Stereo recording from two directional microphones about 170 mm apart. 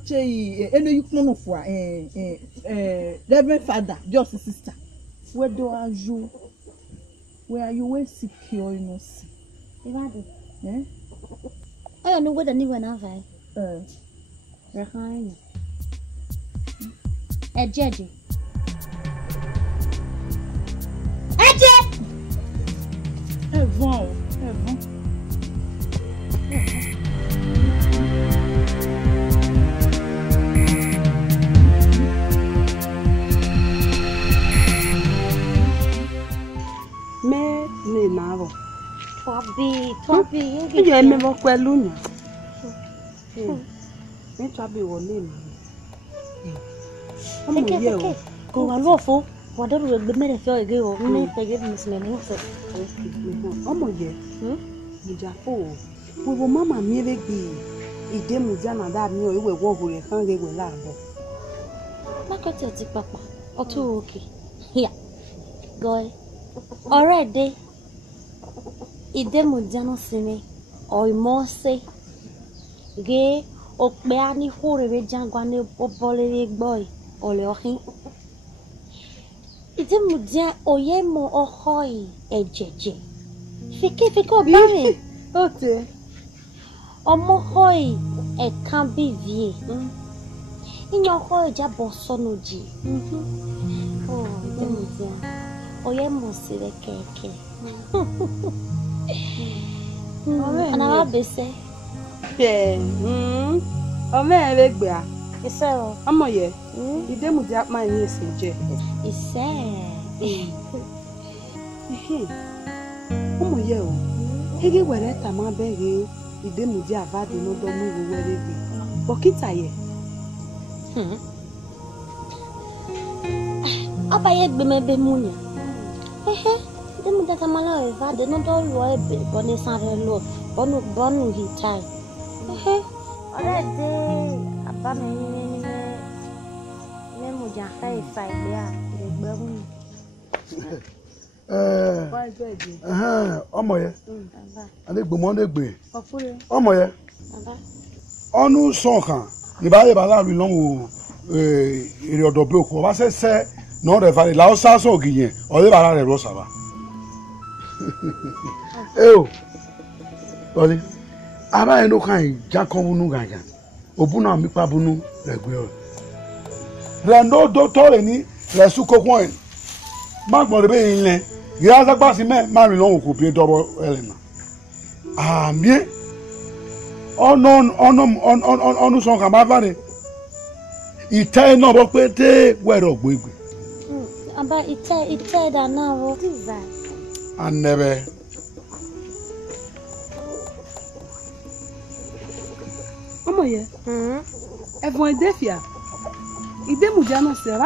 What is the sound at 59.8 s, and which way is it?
Speech, 10° left (ahead or behind).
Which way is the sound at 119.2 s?
10° left (ahead or behind).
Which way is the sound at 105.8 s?
Centre (ahead or behind).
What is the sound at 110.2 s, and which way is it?
Speech, 35° right (ahead or behind).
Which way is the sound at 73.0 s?
30° right (ahead or behind).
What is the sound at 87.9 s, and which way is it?
Speech, 30° right (ahead or behind).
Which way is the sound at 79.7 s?
30° right (ahead or behind).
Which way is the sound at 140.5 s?
30° left (ahead or behind).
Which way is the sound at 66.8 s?
30° right (ahead or behind).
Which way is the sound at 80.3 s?
30° right (ahead or behind).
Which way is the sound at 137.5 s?
15° left (ahead or behind).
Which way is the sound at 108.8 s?
30° right (ahead or behind).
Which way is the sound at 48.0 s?
30° right (ahead or behind).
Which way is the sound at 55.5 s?
5° right (ahead or behind).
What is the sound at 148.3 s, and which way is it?
A man's voice, centre (ahead or behind).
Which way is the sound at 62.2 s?
35° right (ahead or behind).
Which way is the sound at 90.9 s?
30° right (ahead or behind).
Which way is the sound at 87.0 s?
30° right (ahead or behind).